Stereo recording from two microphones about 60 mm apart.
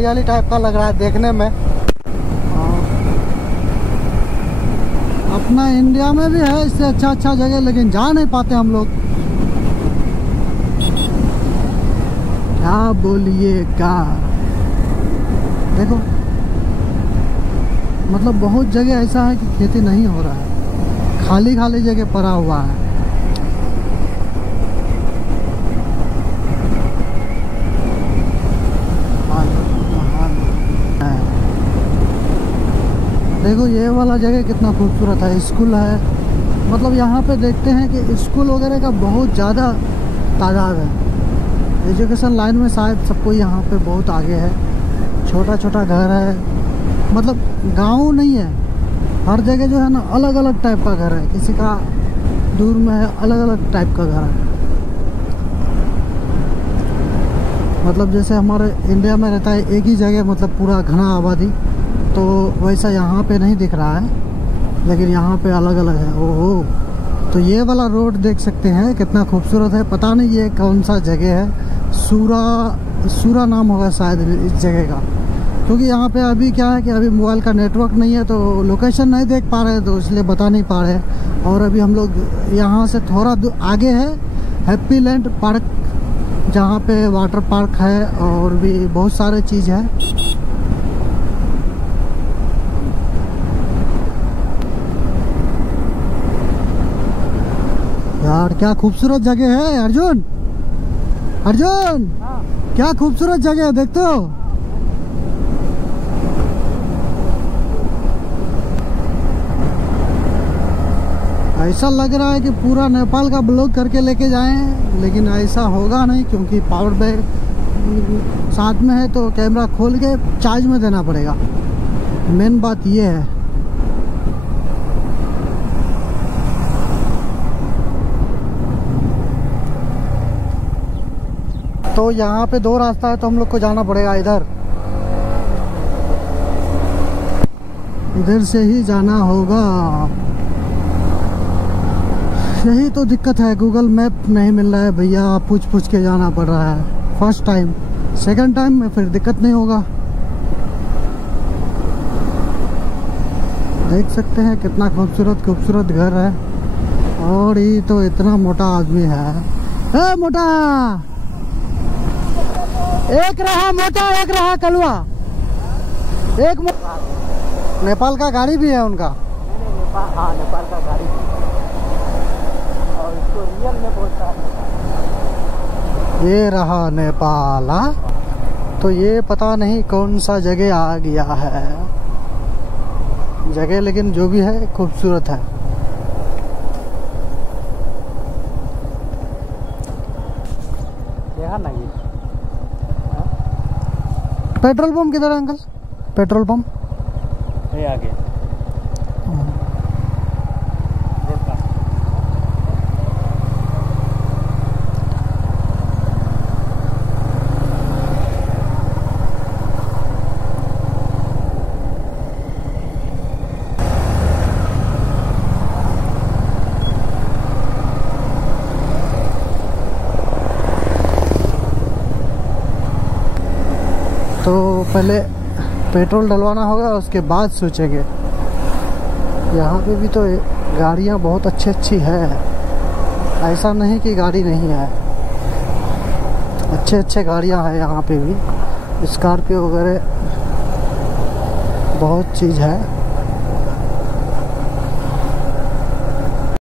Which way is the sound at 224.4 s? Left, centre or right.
Centre.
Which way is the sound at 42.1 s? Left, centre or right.
Centre.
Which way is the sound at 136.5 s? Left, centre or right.
Right.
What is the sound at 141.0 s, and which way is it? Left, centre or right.
Vehicle, right.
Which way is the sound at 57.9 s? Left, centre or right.
Centre.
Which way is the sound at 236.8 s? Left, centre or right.
Centre.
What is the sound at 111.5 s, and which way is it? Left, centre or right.
Speech, left.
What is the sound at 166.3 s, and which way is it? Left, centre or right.
Speech, centre.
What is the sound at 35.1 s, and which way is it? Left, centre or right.
Speech, centre.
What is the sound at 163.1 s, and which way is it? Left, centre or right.
Speech, centre.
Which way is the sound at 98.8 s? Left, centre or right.
Left.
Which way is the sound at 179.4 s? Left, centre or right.
Centre.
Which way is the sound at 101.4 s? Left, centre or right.
Centre.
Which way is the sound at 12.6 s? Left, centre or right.
Centre.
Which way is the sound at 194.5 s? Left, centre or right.
Centre.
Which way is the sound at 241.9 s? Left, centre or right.
Centre.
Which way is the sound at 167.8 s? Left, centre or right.
Centre.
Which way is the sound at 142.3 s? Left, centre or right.
Centre.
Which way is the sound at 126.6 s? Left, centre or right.
Right.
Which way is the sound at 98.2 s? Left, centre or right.
Centre.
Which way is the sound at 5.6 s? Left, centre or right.
Centre.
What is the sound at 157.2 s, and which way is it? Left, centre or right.
Speech, left.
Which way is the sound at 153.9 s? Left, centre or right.
Left.